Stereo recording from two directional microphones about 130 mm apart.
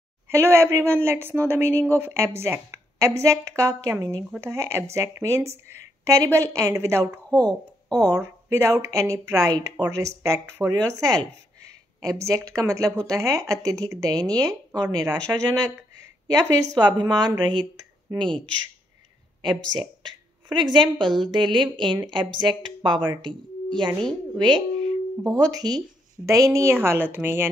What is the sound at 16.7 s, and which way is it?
A woman's voice, 30° right (ahead or behind).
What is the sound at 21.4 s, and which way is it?
A woman's voice, 40° right (ahead or behind).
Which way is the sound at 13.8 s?
25° right (ahead or behind).